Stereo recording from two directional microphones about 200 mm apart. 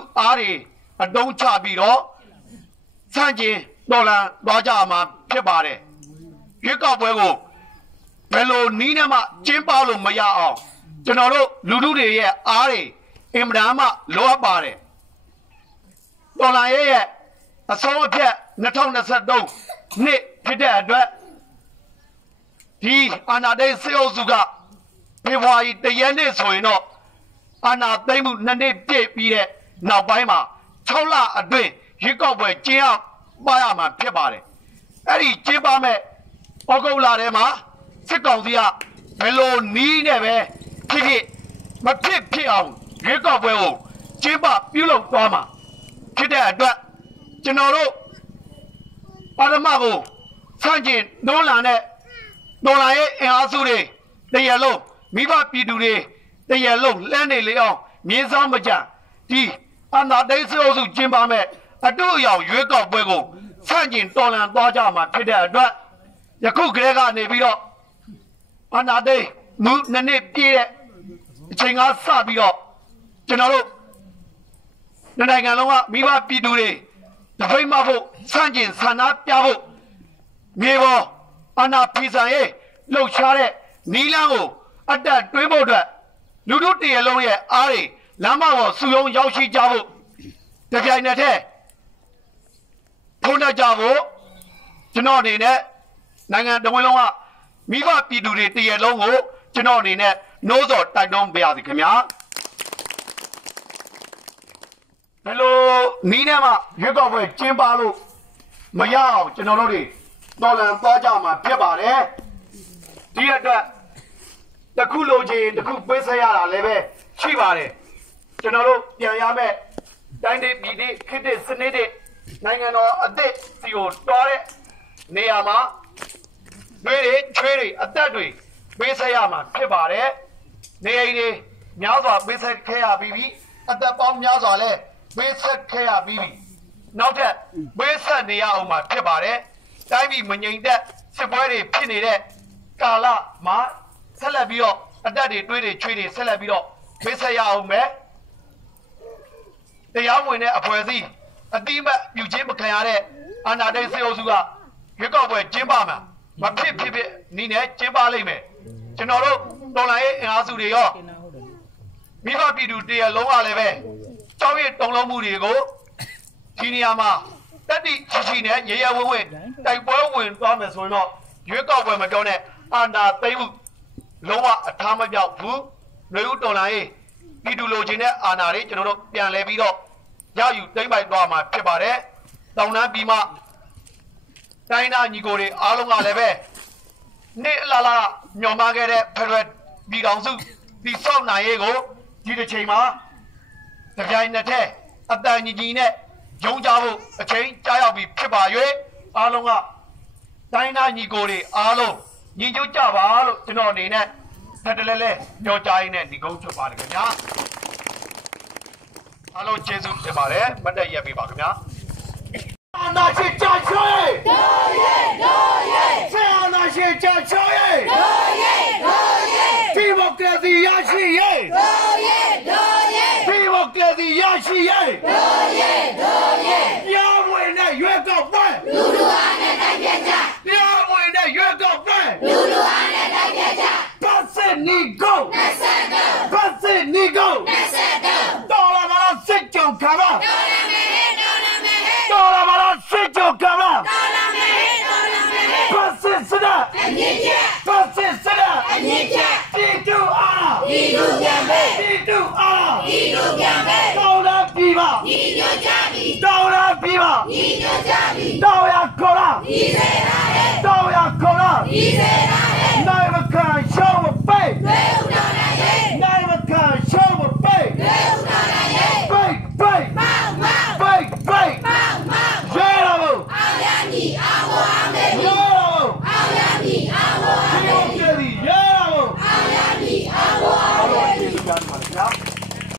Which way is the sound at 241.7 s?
15° right (ahead or behind).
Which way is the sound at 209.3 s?
Centre (ahead or behind).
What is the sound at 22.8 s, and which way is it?
A man's voice, 5° left (ahead or behind).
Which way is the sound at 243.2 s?
5° left (ahead or behind).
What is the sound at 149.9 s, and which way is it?
Speech, centre (ahead or behind).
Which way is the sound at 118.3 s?
Centre (ahead or behind).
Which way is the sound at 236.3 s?
20° right (ahead or behind).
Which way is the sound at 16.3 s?
5° left (ahead or behind).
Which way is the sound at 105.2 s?
10° left (ahead or behind).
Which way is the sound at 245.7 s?
15° left (ahead or behind).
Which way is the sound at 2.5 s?
20° left (ahead or behind).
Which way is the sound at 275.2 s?
25° left (ahead or behind).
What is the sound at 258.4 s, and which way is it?
Battle cry, 10° right (ahead or behind).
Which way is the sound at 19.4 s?
30° right (ahead or behind).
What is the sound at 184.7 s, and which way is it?
A man's voice, centre (ahead or behind).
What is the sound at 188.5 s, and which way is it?
A man's voice, centre (ahead or behind).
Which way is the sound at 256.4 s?
5° right (ahead or behind).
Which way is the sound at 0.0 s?
5° left (ahead or behind).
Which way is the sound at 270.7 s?
Centre (ahead or behind).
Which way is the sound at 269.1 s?
15° left (ahead or behind).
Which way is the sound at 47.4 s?
Centre (ahead or behind).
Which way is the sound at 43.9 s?
25° left (ahead or behind).